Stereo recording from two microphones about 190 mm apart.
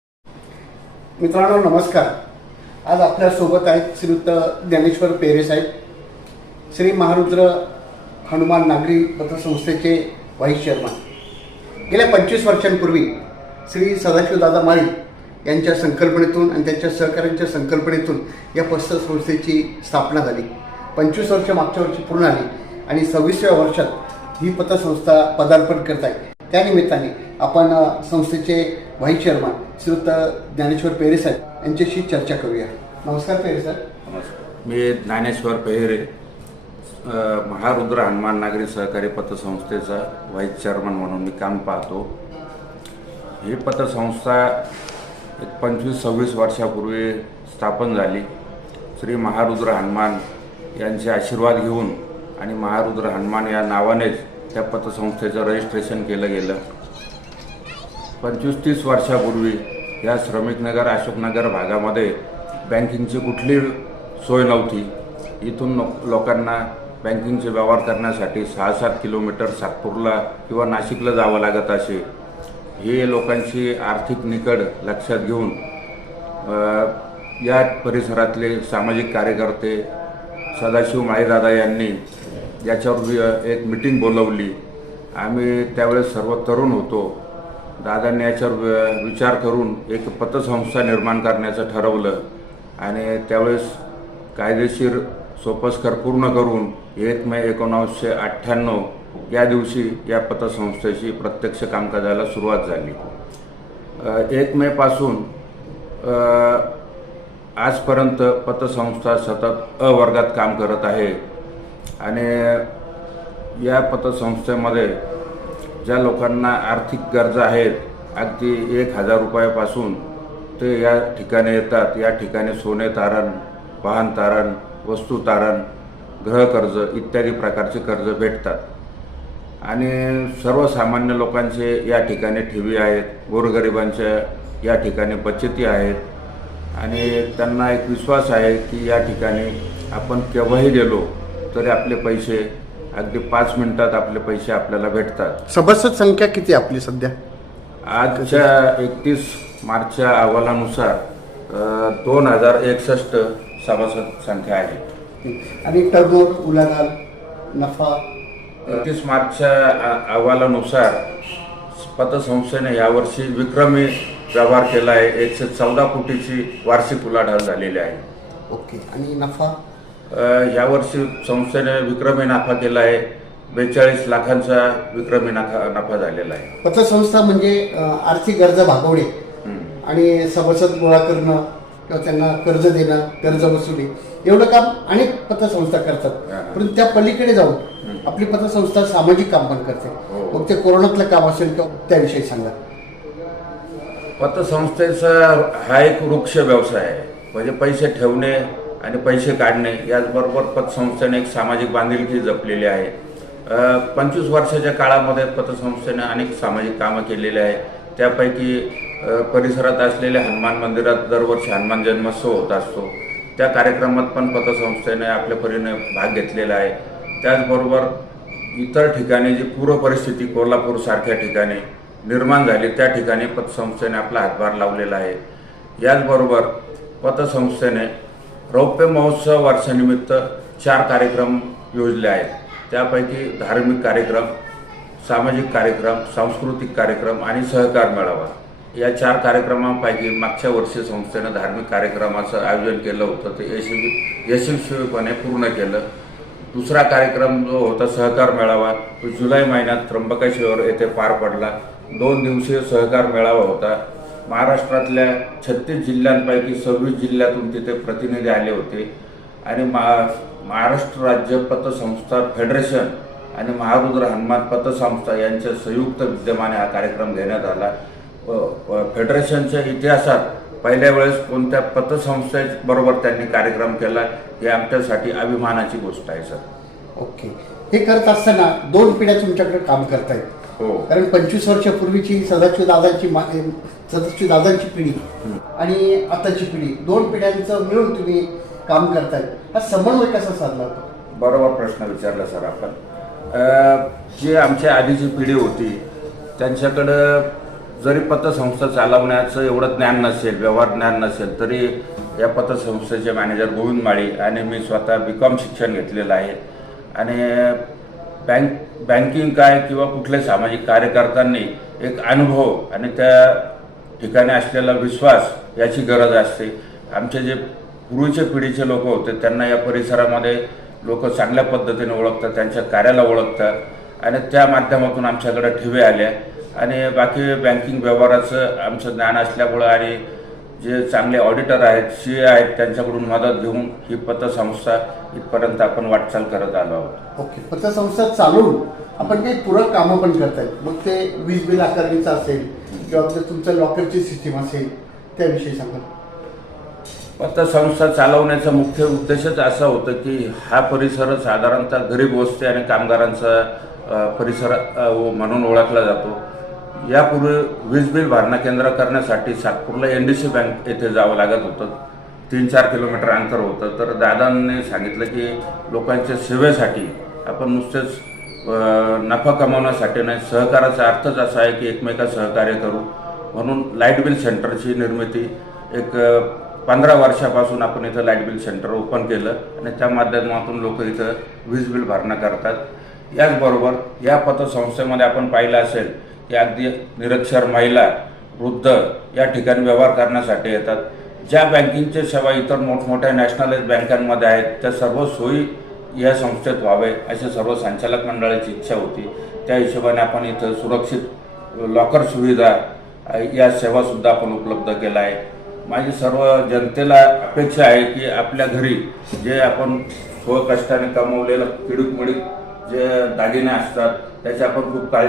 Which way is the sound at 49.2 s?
Centre (ahead or behind).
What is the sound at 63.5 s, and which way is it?
A man's voice, 5° right (ahead or behind).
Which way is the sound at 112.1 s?
5° right (ahead or behind).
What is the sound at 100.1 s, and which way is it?
A man's voice, 5° right (ahead or behind).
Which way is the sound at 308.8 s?
Centre (ahead or behind).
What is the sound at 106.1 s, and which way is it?
A man's voice, 5° right (ahead or behind).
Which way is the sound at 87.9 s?
5° right (ahead or behind).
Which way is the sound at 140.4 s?
5° right (ahead or behind).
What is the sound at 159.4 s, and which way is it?
Speech, centre (ahead or behind).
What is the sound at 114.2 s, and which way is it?
A man's voice, 5° right (ahead or behind).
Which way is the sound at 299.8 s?
5° right (ahead or behind).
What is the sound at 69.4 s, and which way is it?
A man's voice, 5° right (ahead or behind).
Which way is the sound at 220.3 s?
Centre (ahead or behind).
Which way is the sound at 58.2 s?
10° right (ahead or behind).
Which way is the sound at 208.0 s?
Centre (ahead or behind).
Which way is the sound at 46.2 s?
Centre (ahead or behind).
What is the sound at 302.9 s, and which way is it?
A man's voice, centre (ahead or behind).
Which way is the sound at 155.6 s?
55° left (ahead or behind).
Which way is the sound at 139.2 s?
5° right (ahead or behind).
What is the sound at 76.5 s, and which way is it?
A man's voice, 5° right (ahead or behind).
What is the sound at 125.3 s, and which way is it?
Speech, 5° right (ahead or behind).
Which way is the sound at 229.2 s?
Centre (ahead or behind).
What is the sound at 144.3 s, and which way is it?
Speech, 5° right (ahead or behind).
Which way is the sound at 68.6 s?
5° right (ahead or behind).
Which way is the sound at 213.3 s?
Centre (ahead or behind).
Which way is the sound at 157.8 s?
45° left (ahead or behind).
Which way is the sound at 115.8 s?
5° right (ahead or behind).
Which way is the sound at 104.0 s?
5° right (ahead or behind).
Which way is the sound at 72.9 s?
5° right (ahead or behind).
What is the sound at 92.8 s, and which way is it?
A man's voice, 5° right (ahead or behind).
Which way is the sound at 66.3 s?
5° right (ahead or behind).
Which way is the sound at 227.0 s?
Centre (ahead or behind).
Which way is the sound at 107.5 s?
5° right (ahead or behind).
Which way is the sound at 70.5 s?
5° right (ahead or behind).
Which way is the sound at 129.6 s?
5° right (ahead or behind).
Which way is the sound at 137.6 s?
5° right (ahead or behind).